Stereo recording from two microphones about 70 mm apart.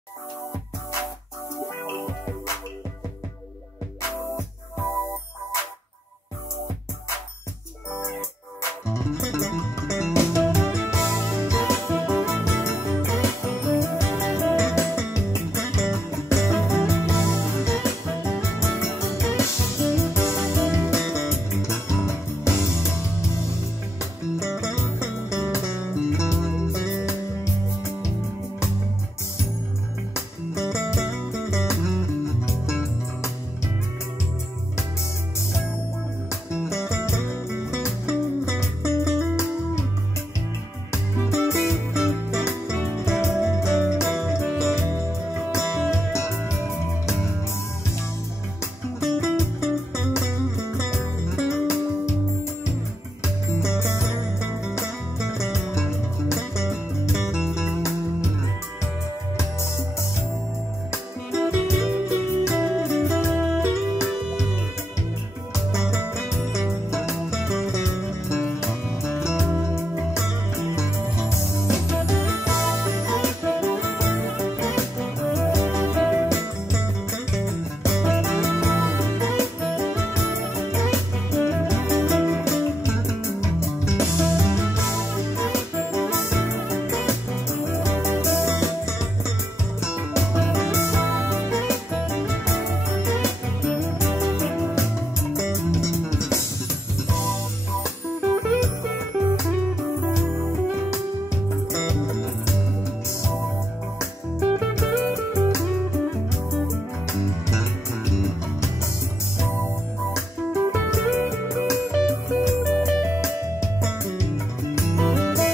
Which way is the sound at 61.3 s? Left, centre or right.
Centre.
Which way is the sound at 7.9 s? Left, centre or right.
Left.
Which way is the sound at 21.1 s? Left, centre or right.
Left.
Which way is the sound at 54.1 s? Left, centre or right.
Centre.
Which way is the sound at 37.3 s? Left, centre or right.
Left.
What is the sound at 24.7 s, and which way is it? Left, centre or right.
Music, left.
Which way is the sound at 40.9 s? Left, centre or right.
Left.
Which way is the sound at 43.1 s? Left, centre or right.
Centre.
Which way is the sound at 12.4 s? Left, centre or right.
Left.